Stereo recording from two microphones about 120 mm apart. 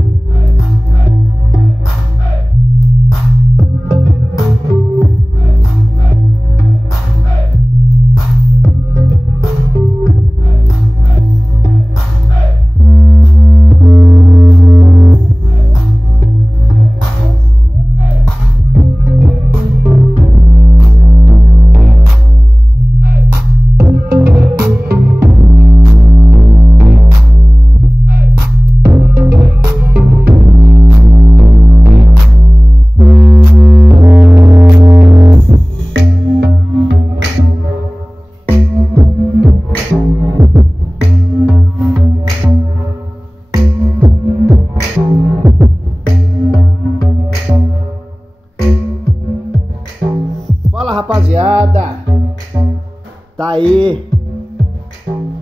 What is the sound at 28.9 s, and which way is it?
Music, 25° right (ahead or behind).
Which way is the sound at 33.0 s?
10° right (ahead or behind).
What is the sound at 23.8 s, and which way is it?
Music, 20° right (ahead or behind).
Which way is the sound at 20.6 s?
30° right (ahead or behind).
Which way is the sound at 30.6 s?
35° right (ahead or behind).